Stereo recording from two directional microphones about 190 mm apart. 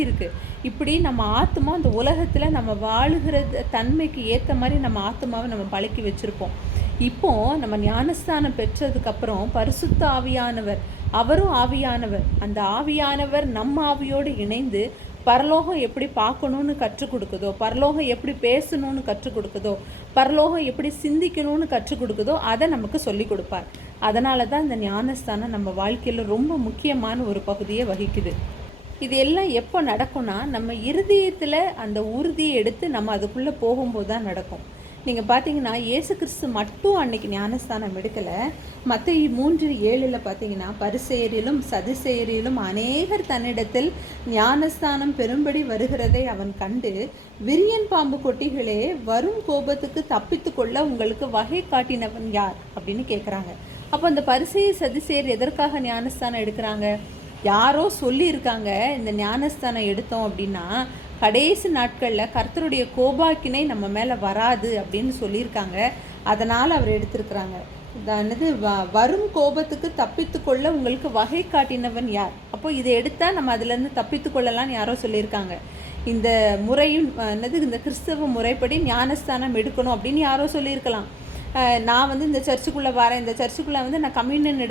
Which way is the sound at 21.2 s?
15° right (ahead or behind).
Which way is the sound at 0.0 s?
10° right (ahead or behind).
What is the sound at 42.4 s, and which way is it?
A woman's voice, 15° right (ahead or behind).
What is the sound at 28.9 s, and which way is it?
A woman's voice, 10° right (ahead or behind).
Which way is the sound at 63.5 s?
10° right (ahead or behind).